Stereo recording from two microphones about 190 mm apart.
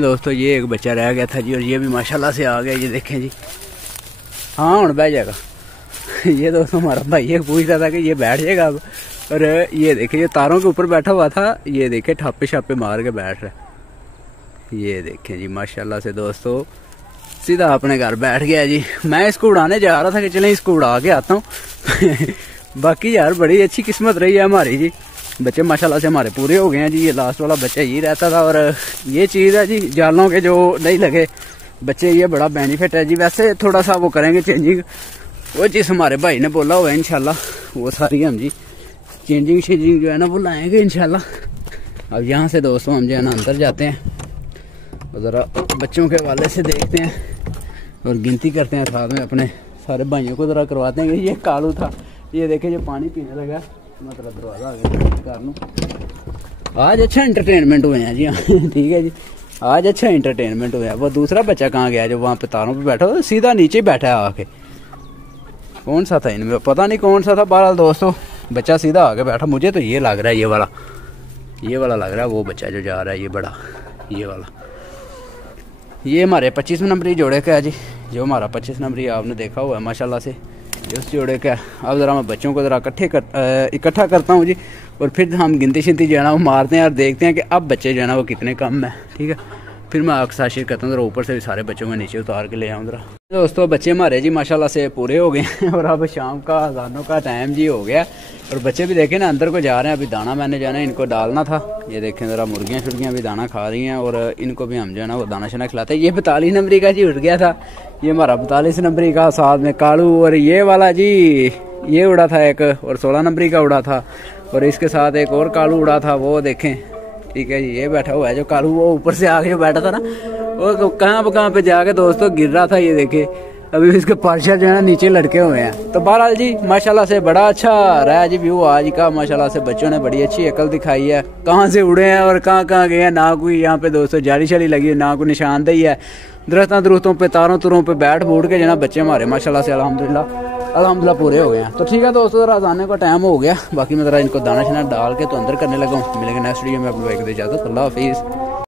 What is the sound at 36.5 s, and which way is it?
Speech, 10° left (ahead or behind).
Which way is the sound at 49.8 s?
30° left (ahead or behind).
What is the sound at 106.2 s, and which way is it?
A man's voice, 5° right (ahead or behind).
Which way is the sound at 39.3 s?
40° left (ahead or behind).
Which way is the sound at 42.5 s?
55° left (ahead or behind).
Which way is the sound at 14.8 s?
5° left (ahead or behind).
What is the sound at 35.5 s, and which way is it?
Speech, 5° right (ahead or behind).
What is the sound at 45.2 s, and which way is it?
Speech, 55° left (ahead or behind).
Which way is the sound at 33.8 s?
Centre (ahead or behind).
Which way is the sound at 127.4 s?
Centre (ahead or behind).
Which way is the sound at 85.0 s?
10° right (ahead or behind).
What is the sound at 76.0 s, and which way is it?
Speech, centre (ahead or behind).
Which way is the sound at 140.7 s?
25° left (ahead or behind).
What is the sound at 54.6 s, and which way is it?
Speech, 35° left (ahead or behind).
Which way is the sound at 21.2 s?
Centre (ahead or behind).